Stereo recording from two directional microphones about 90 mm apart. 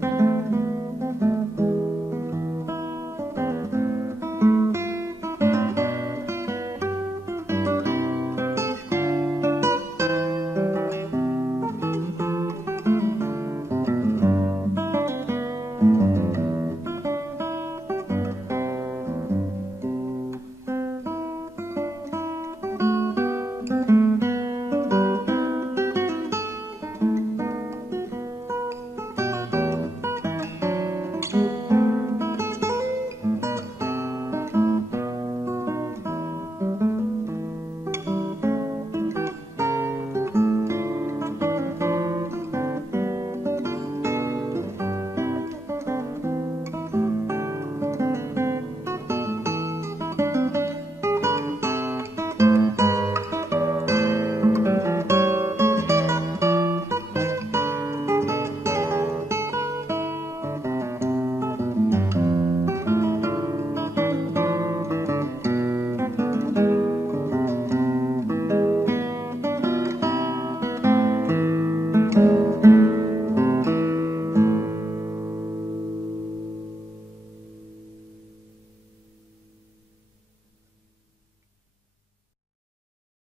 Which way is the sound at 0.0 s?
30° right (ahead or behind).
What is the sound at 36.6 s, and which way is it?
Guitar, 30° right (ahead or behind).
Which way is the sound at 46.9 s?
30° right (ahead or behind).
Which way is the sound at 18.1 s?
30° right (ahead or behind).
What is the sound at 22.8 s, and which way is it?
Guitar, 30° right (ahead or behind).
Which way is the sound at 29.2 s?
30° right (ahead or behind).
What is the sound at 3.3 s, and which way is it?
Guitar, 30° right (ahead or behind).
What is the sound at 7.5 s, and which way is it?
Music, 30° right (ahead or behind).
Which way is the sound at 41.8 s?
35° right (ahead or behind).